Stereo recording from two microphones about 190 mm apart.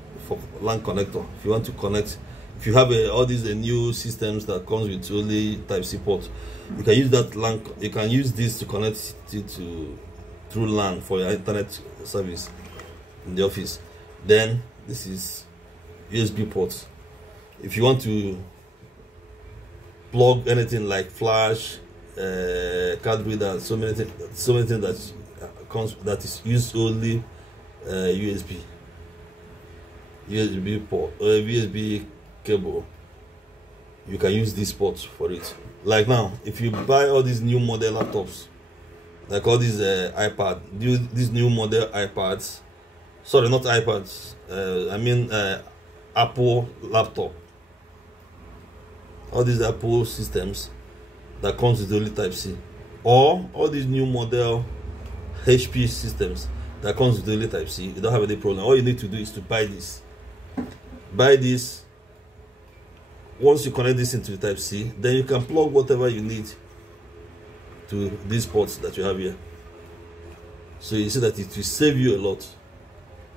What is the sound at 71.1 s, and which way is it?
A man's voice, 15° right (ahead or behind).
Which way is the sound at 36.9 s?
15° right (ahead or behind).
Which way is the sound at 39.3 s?
15° right (ahead or behind).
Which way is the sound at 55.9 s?
15° right (ahead or behind).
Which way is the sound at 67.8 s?
15° right (ahead or behind).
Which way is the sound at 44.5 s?
20° right (ahead or behind).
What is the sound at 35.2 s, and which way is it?
Speech, 25° right (ahead or behind).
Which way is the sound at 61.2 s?
15° right (ahead or behind).